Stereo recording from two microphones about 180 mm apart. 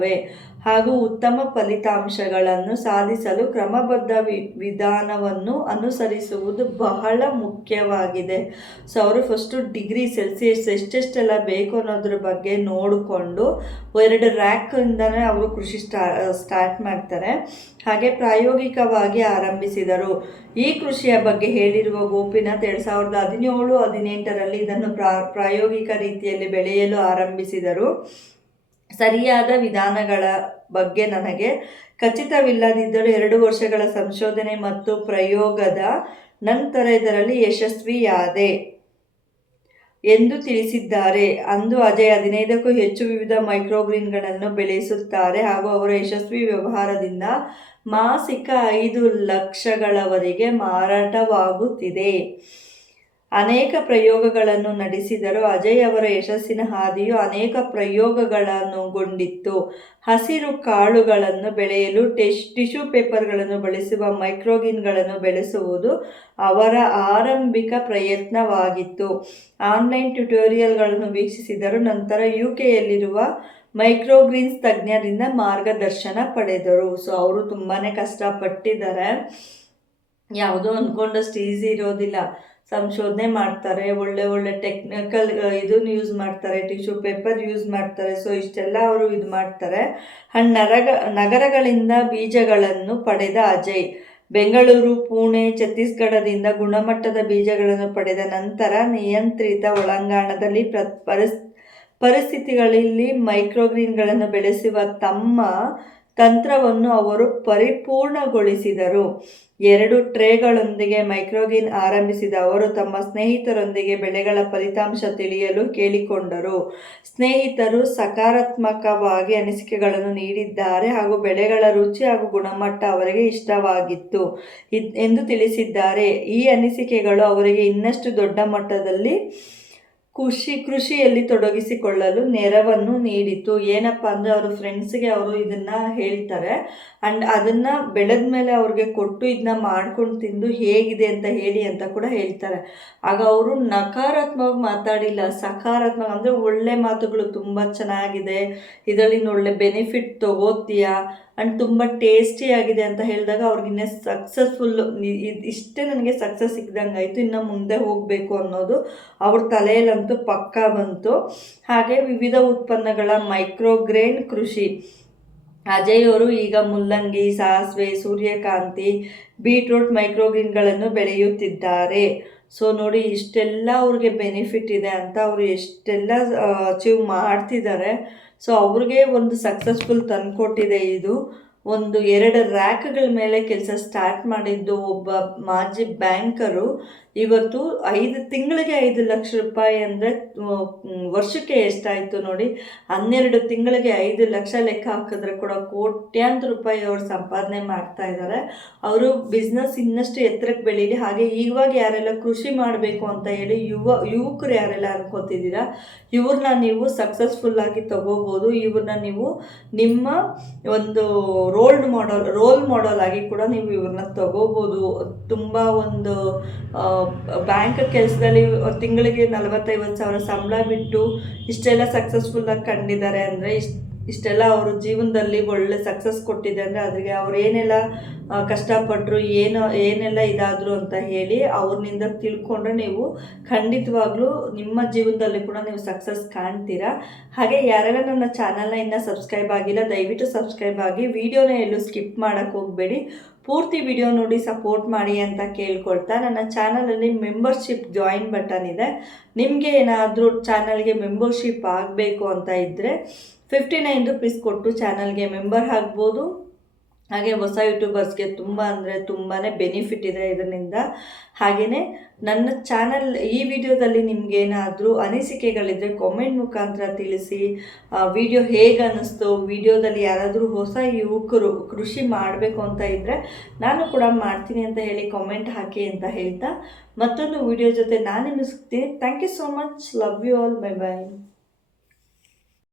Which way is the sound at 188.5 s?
5° left (ahead or behind).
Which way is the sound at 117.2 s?
5° left (ahead or behind).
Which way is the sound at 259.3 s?
Centre (ahead or behind).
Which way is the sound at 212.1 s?
Centre (ahead or behind).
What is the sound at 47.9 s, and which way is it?
Speech, centre (ahead or behind).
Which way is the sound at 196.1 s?
Centre (ahead or behind).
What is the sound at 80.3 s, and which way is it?
Speech, centre (ahead or behind).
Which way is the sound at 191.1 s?
5° left (ahead or behind).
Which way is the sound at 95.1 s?
5° left (ahead or behind).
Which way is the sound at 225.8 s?
5° left (ahead or behind).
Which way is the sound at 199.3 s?
Centre (ahead or behind).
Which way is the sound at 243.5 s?
Centre (ahead or behind).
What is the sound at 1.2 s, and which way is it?
A woman's voice, centre (ahead or behind).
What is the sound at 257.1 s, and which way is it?
Speech, centre (ahead or behind).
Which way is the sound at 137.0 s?
Centre (ahead or behind).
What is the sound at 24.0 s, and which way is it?
A woman's voice, centre (ahead or behind).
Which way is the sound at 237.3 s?
5° left (ahead or behind).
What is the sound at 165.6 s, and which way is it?
Speech, 5° left (ahead or behind).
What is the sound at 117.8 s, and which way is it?
A woman's voice, centre (ahead or behind).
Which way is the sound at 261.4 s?
Centre (ahead or behind).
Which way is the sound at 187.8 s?
Centre (ahead or behind).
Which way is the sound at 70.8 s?
5° left (ahead or behind).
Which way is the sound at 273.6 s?
5° left (ahead or behind).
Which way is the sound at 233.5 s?
5° left (ahead or behind).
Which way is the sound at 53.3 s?
5° left (ahead or behind).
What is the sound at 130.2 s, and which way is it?
A woman's voice, 5° left (ahead or behind).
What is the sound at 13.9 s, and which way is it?
A woman's voice, centre (ahead or behind).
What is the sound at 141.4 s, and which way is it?
Speech, centre (ahead or behind).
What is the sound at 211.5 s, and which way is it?
A woman's voice, 5° right (ahead or behind).